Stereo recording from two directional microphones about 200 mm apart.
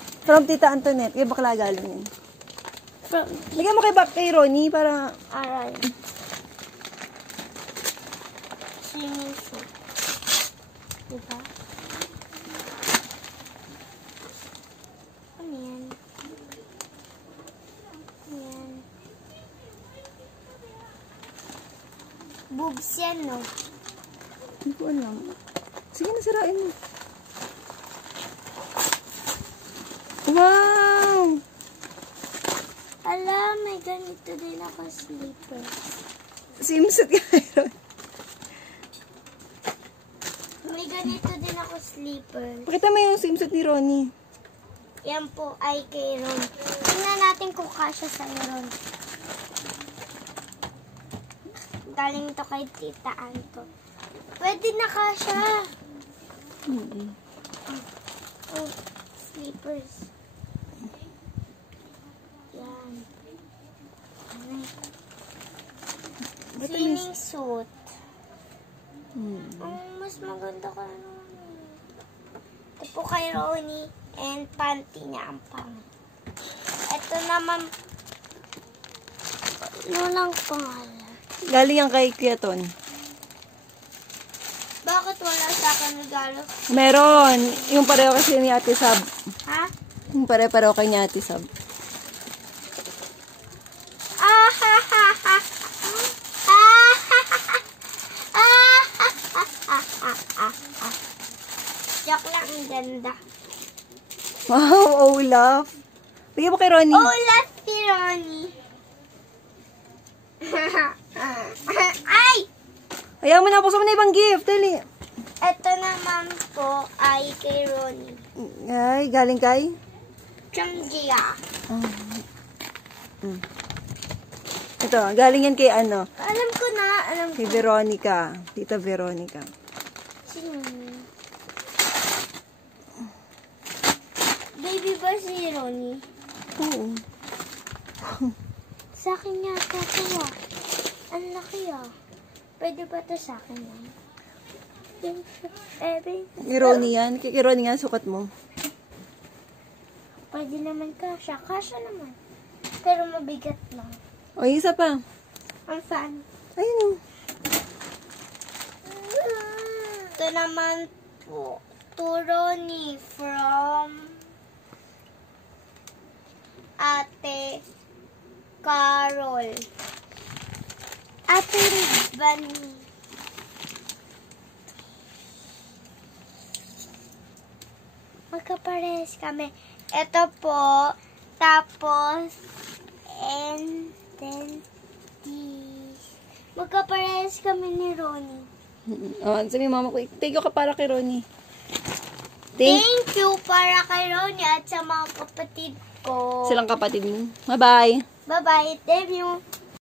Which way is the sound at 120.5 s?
40° left (ahead or behind).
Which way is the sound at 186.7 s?
25° left (ahead or behind).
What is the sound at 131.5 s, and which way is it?
Coin, 15° left (ahead or behind).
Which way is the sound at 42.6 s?
35° left (ahead or behind).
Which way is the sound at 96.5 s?
10° left (ahead or behind).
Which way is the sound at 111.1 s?
5° right (ahead or behind).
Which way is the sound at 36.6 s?
50° left (ahead or behind).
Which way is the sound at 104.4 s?
20° left (ahead or behind).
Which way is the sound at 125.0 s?
10° left (ahead or behind).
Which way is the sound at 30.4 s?
50° left (ahead or behind).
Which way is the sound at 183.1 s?
Centre (ahead or behind).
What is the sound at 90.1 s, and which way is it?
Speech, 20° left (ahead or behind).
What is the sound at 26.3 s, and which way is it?
Speech, 50° left (ahead or behind).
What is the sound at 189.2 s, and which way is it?
A child's voice, centre (ahead or behind).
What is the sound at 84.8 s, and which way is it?
Coin, 15° left (ahead or behind).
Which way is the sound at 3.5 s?
5° left (ahead or behind).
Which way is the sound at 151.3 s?
10° left (ahead or behind).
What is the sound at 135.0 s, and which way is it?
Speech, 25° left (ahead or behind).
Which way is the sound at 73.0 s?
10° left (ahead or behind).